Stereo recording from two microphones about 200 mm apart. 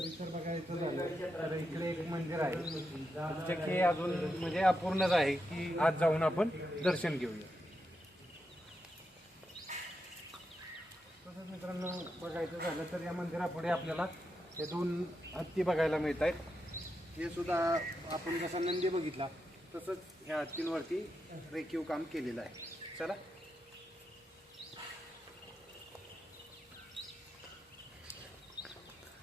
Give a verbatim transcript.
परिसर बघायचं झालं तर इकडे एक मंदिर आहे, जे अजून म्हणजे अपूर्णच आहे, की आज जाऊन आपण दर्शन घेऊया. तसंच मित्रांनो बघायचं झालं तर या मंदिरापुढे आपल्याला हे दोन हत्ती बघायला मिळत आहेत. हे सुद्धा आपण जसा नंदी बघितला तसंच ह्या हत्तींवरती रेखीव काम केलेलं आहे. चला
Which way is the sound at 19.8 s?
5° right (ahead or behind).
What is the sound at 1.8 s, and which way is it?
Speech, 15° right (ahead or behind).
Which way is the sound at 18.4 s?
35° right (ahead or behind).